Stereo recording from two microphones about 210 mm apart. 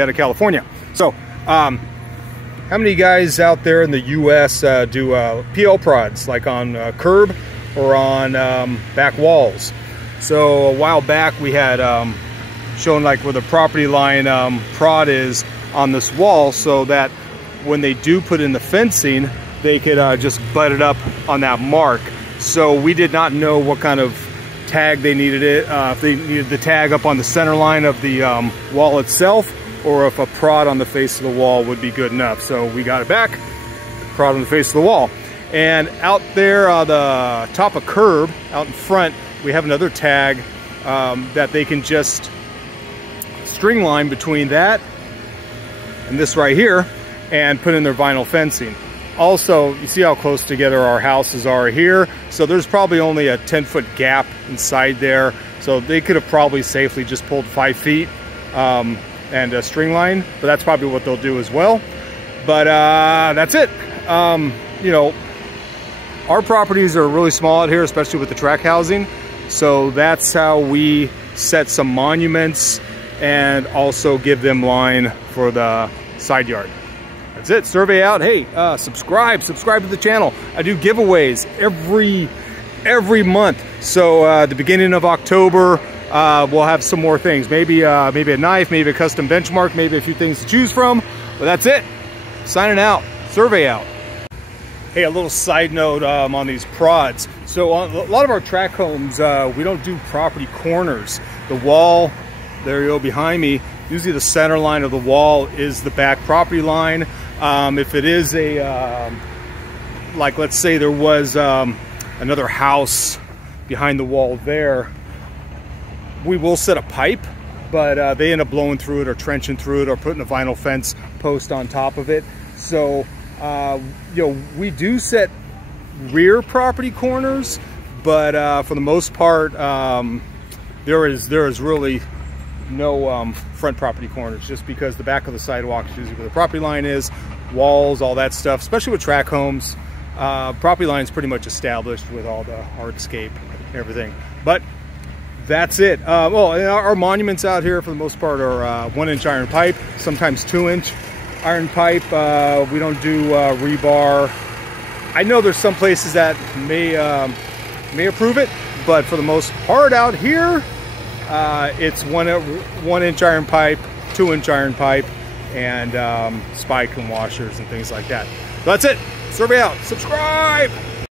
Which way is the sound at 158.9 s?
Centre (ahead or behind).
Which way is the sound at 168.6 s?
Centre (ahead or behind).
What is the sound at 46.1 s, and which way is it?
Speech, 5° right (ahead or behind).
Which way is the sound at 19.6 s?
20° right (ahead or behind).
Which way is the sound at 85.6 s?
Centre (ahead or behind).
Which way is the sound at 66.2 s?
10° right (ahead or behind).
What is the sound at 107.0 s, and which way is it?
Speech, centre (ahead or behind).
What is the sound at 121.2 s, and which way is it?
Speech, 10° left (ahead or behind).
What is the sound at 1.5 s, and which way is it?
Speech, 5° right (ahead or behind).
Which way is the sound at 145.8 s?
5° left (ahead or behind).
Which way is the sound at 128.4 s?
Centre (ahead or behind).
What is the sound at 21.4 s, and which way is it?
Speech, 5° right (ahead or behind).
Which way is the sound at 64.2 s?
5° right (ahead or behind).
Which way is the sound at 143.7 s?
5° left (ahead or behind).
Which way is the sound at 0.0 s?
5° right (ahead or behind).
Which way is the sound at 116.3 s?
Centre (ahead or behind).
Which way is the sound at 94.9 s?
Centre (ahead or behind).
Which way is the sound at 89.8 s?
20° right (ahead or behind).